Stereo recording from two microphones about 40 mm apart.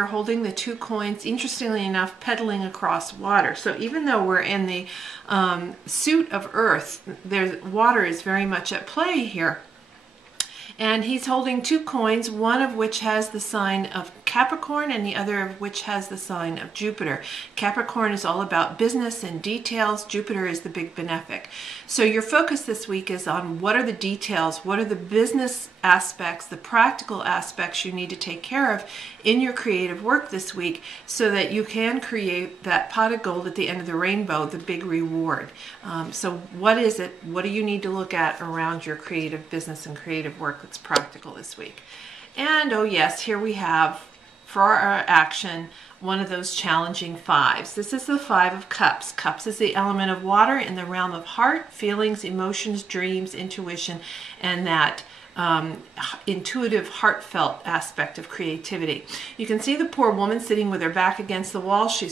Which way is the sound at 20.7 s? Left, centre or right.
Centre.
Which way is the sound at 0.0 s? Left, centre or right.
Centre.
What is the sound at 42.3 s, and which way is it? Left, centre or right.
Speech, centre.